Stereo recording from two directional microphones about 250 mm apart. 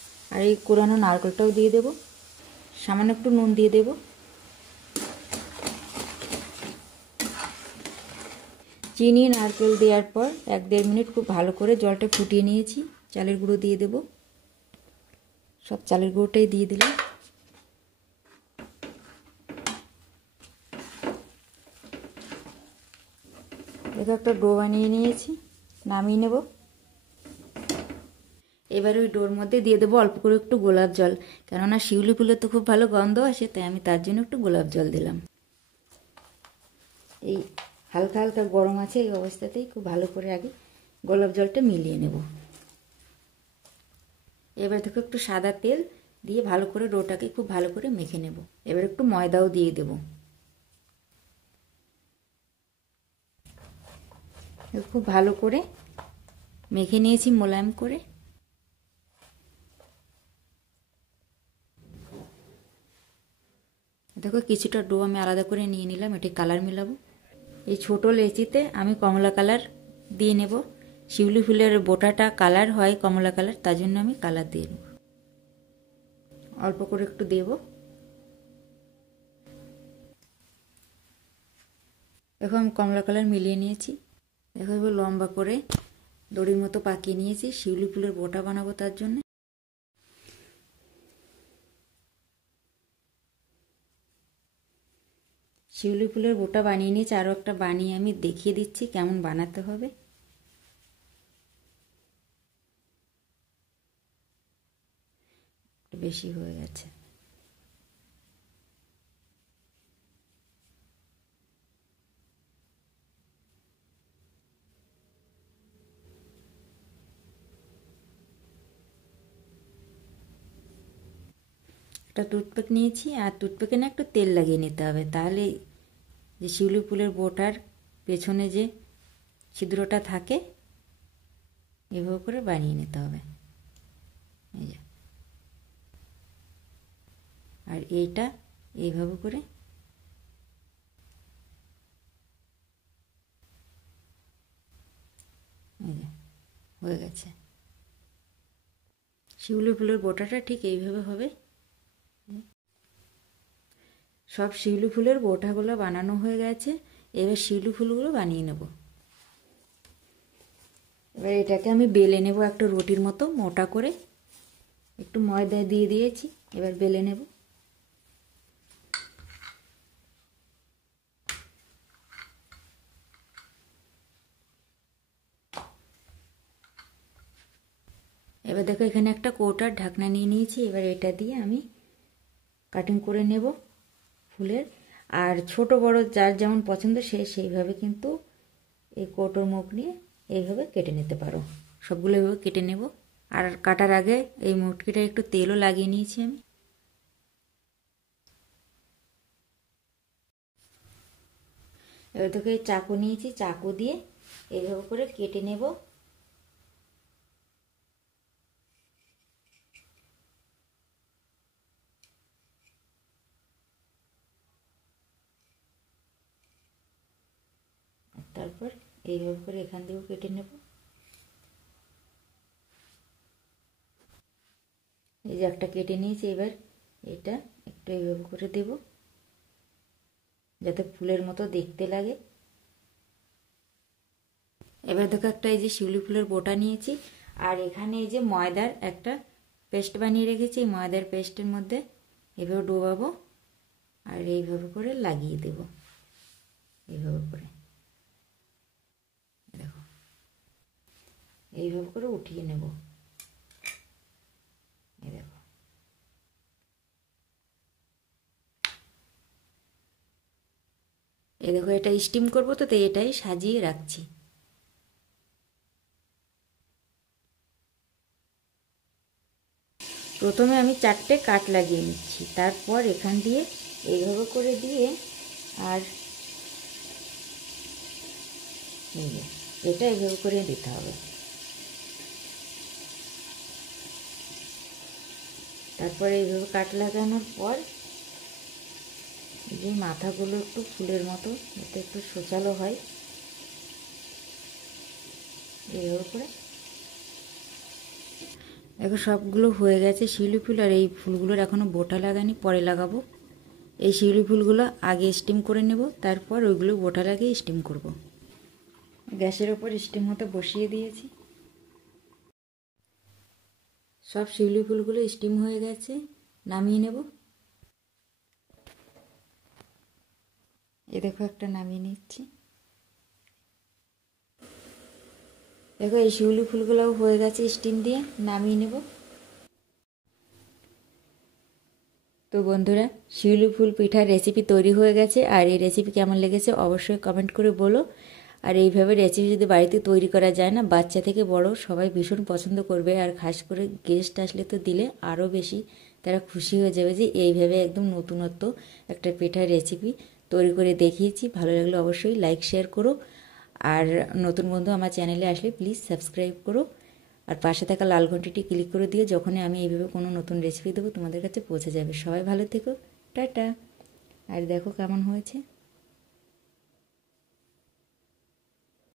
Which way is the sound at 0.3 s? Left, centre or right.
Right.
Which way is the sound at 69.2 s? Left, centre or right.
Right.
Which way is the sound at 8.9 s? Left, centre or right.
Right.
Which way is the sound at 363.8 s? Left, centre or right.
Right.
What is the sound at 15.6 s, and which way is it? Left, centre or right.
Speech, right.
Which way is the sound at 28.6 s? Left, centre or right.
Right.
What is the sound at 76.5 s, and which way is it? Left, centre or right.
Speech, right.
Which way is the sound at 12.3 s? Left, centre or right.
Right.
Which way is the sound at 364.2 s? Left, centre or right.
Right.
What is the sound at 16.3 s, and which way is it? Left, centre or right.
Speech, right.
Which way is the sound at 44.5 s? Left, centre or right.
Right.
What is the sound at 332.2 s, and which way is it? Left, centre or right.
Speech, right.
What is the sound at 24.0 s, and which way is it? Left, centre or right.
Speech, centre.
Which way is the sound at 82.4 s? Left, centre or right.
Right.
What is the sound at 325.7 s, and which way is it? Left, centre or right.
Speech, right.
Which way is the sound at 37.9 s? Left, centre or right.
Right.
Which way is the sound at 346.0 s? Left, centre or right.
Right.